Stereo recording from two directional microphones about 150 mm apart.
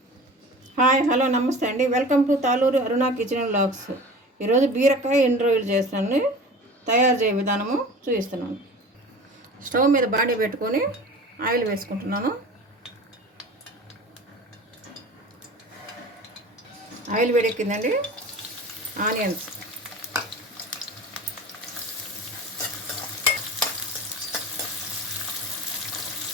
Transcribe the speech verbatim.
Hi hello నమస్తే అండి. Welcome to Taluru Aruna kitchen vlogs. ఈరోజు బీరకాయ ఎండు రొయ్యలు చేస్తాను. తయారు చేయ విధానము చూపిస్తున్నాను. స్టవ్ మీద బాండీ పెట్టుకొని ఆయిల్ వేసుకుంటున్నాను. ఆయిల్ వేడెక్కిందండి. ఆనియన్స్,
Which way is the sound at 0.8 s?
55° right (ahead or behind).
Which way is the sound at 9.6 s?
60° right (ahead or behind).